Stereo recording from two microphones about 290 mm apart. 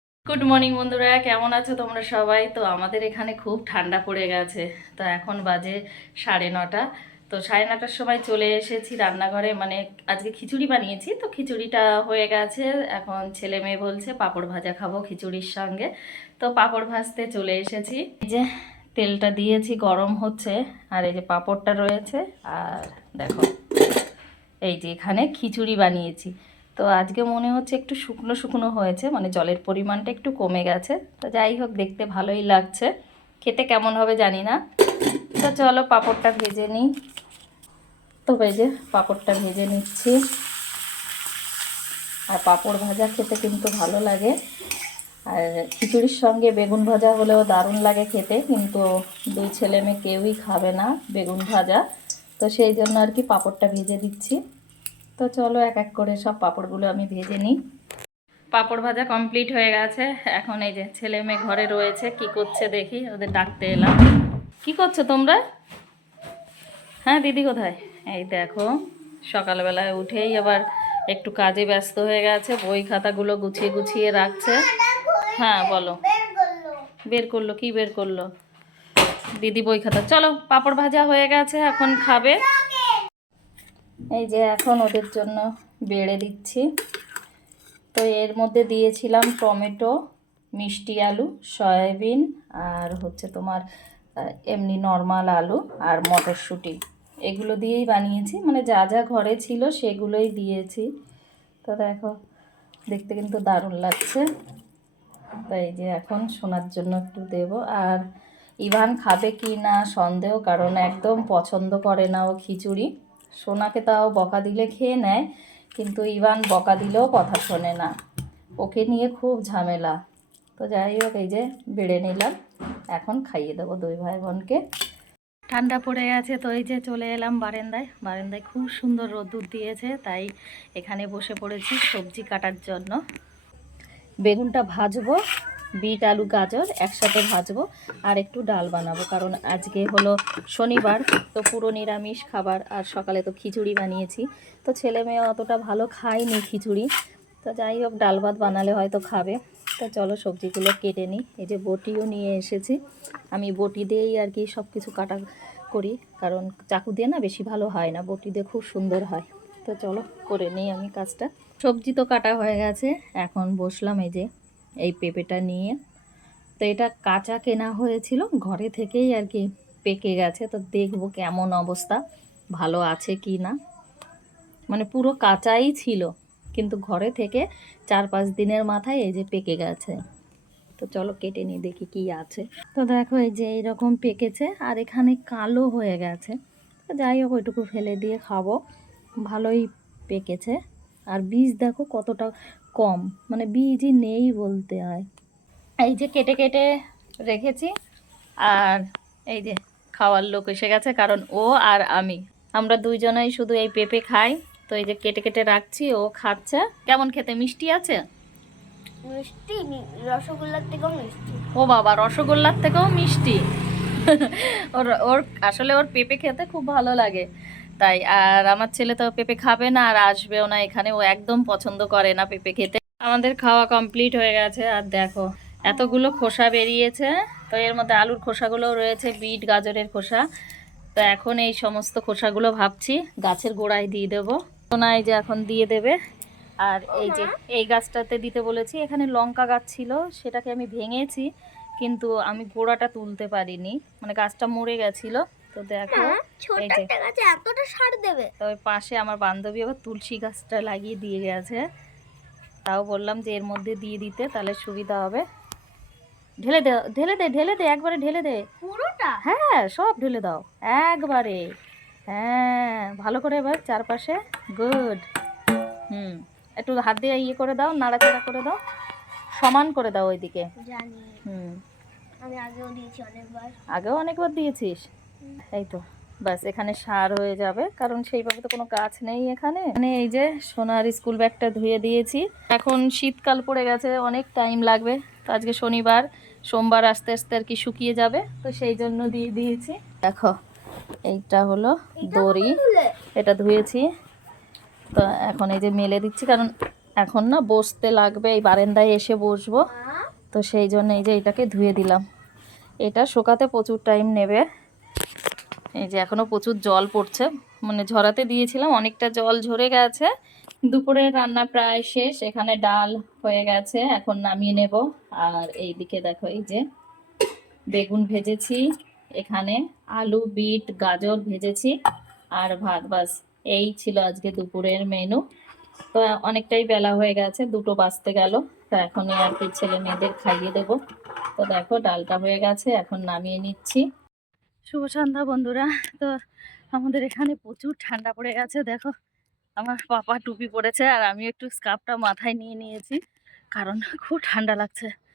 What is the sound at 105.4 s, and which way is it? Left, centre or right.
Speech, centre.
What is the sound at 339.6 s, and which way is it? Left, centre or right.
Speech, right.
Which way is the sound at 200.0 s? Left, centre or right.
Centre.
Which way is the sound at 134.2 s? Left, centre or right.
Right.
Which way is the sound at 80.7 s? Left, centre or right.
Centre.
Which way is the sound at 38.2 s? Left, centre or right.
Centre.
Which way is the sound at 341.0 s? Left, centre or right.
Centre.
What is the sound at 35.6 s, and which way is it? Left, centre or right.
A woman's voice, centre.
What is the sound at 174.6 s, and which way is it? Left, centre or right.
Speech, centre.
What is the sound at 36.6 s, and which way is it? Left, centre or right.
Speech, centre.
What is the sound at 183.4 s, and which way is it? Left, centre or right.
Speech, centre.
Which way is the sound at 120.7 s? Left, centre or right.
Centre.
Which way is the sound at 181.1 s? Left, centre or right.
Centre.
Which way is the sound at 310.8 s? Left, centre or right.
Centre.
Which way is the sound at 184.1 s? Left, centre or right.
Centre.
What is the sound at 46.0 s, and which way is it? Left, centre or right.
Speech, centre.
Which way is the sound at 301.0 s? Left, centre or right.
Right.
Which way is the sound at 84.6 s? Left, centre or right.
Centre.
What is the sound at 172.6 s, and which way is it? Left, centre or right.
Speech, centre.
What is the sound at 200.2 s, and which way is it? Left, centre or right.
Speech, centre.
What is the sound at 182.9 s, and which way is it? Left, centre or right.
A woman's voice, right.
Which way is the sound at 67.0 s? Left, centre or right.
Centre.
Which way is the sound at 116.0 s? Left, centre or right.
Centre.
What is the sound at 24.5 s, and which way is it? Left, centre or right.
A woman's voice, centre.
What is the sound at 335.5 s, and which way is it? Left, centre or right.
A woman's voice, centre.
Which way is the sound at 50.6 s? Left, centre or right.
Centre.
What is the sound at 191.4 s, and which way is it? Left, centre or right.
Speech, right.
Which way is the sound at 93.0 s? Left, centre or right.
Centre.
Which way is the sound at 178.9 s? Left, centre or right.
Right.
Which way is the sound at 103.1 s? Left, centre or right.
Centre.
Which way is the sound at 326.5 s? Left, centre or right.
Centre.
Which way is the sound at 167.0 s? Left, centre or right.
Centre.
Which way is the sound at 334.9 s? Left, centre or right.
Right.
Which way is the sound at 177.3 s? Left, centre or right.
Centre.